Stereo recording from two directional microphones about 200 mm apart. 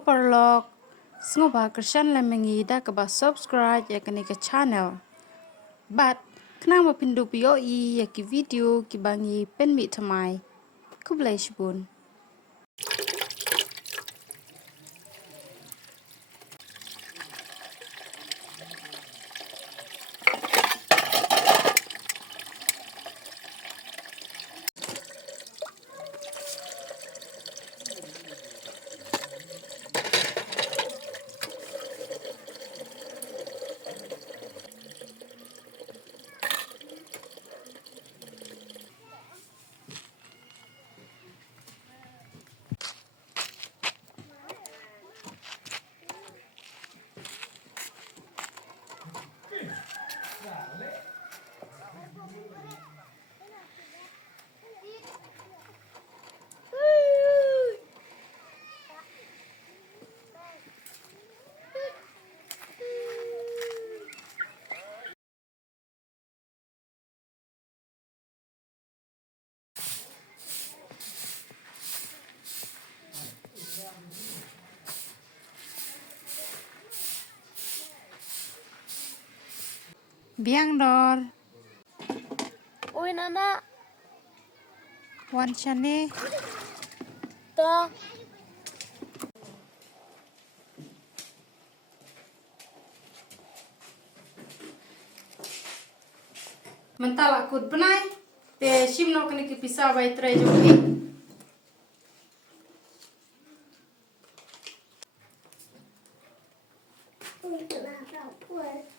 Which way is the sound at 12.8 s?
5° right (ahead or behind).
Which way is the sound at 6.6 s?
40° left (ahead or behind).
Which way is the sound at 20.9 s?
5° right (ahead or behind).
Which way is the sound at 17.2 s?
Centre (ahead or behind).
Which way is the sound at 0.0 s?
40° left (ahead or behind).